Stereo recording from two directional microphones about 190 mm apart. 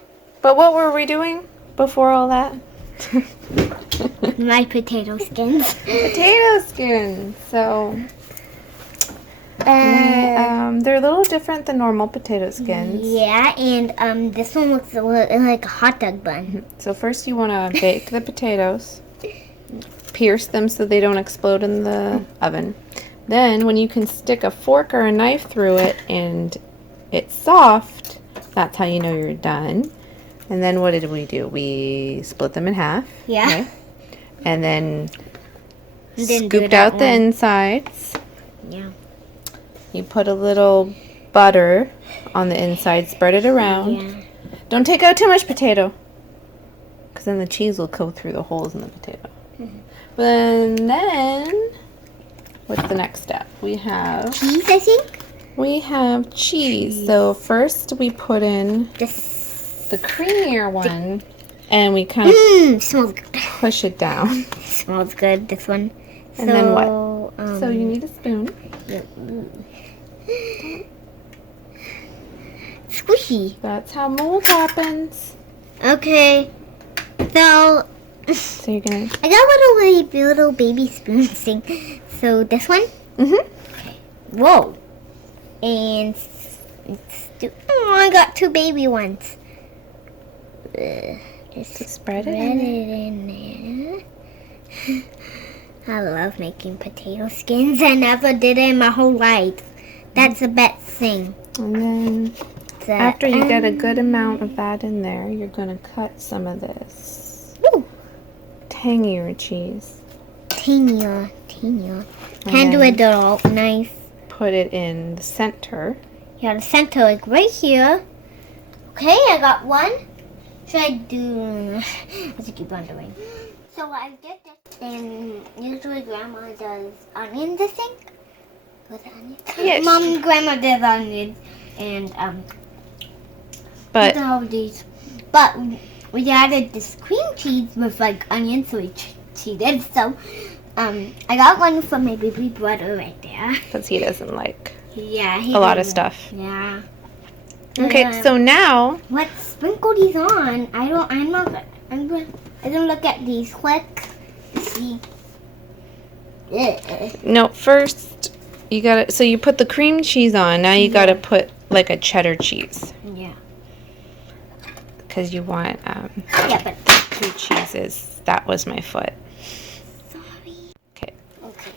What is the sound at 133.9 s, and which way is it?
A woman's voice, 5° left (ahead or behind).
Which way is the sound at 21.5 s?
20° left (ahead or behind).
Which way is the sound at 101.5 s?
15° left (ahead or behind).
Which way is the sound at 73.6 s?
30° left (ahead or behind).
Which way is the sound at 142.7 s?
35° right (ahead or behind).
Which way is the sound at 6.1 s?
15° left (ahead or behind).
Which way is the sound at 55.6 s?
20° left (ahead or behind).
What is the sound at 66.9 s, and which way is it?
Music, 50° right (ahead or behind).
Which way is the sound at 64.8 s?
55° right (ahead or behind).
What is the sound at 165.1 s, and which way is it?
Speech, centre (ahead or behind).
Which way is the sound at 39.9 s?
20° left (ahead or behind).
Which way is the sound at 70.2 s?
50° right (ahead or behind).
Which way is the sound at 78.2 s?
60° right (ahead or behind).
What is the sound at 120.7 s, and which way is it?
A child's voice, 45° right (ahead or behind).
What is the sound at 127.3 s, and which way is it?
A child's voice, 25° right (ahead or behind).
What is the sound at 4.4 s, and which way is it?
A child's voice, 40° right (ahead or behind).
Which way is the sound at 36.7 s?
Centre (ahead or behind).